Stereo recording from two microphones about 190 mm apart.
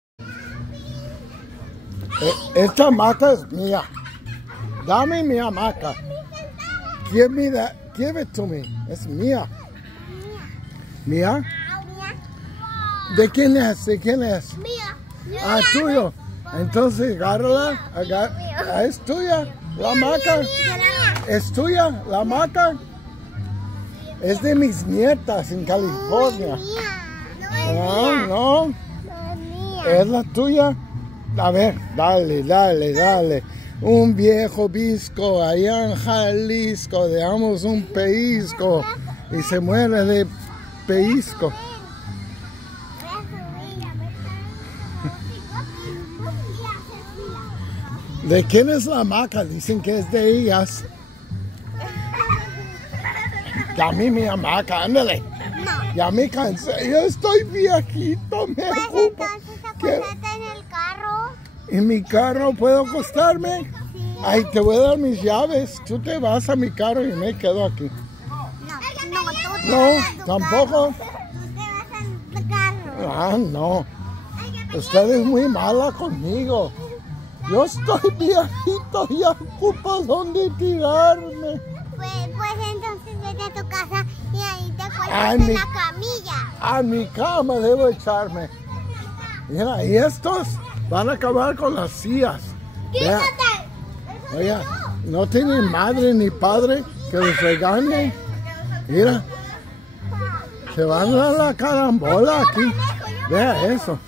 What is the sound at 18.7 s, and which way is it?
Speech, 15° left (ahead or behind).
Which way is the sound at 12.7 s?
30° left (ahead or behind).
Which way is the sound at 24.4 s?
15° left (ahead or behind).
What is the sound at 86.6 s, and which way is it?
Speech, 10° left (ahead or behind).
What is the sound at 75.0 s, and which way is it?
Speech, 20° left (ahead or behind).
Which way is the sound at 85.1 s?
10° left (ahead or behind).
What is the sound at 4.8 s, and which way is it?
Speech, centre (ahead or behind).